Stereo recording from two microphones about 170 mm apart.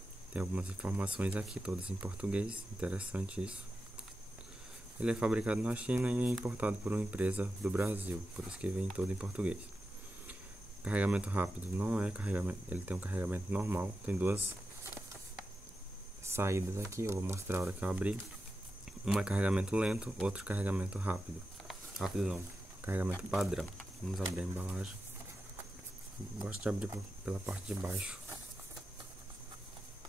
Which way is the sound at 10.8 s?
10° right (ahead or behind).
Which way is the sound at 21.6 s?
Centre (ahead or behind).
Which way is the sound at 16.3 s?
15° right (ahead or behind).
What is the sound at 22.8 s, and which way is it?
Speech, 15° right (ahead or behind).